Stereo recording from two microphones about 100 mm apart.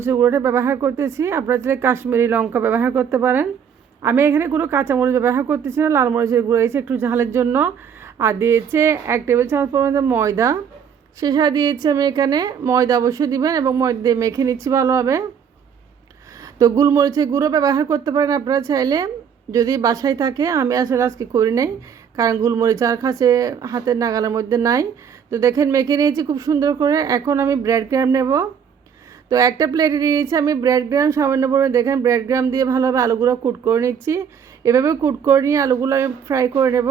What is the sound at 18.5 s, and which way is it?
Speech, 35° right (ahead or behind).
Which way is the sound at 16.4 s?
35° right (ahead or behind).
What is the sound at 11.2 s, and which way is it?
Speech, 45° right (ahead or behind).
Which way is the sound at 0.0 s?
25° right (ahead or behind).